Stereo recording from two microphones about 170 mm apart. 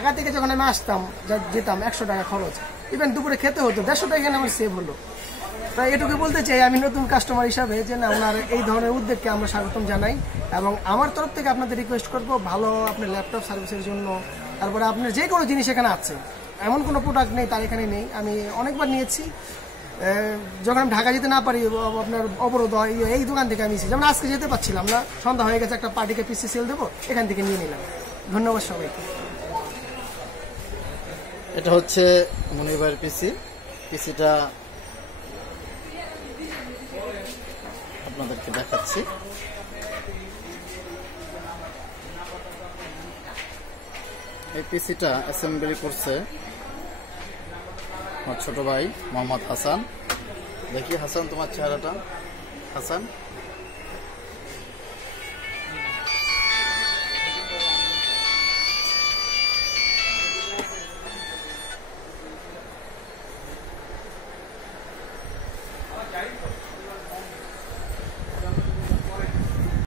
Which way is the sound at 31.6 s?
40° left (ahead or behind).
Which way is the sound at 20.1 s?
Centre (ahead or behind).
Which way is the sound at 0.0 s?
5° right (ahead or behind).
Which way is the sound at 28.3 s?
Centre (ahead or behind).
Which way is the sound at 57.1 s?
30° left (ahead or behind).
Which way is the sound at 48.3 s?
35° left (ahead or behind).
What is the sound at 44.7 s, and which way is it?
Speech, 35° left (ahead or behind).